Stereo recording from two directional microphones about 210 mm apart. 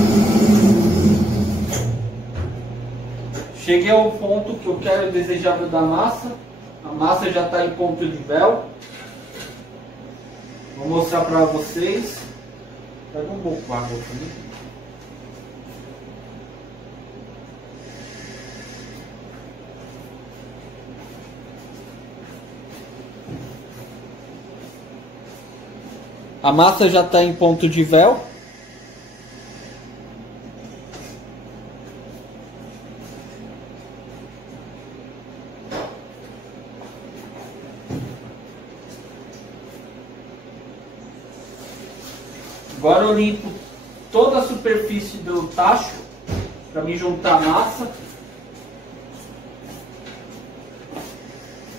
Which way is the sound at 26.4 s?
25° left (ahead or behind).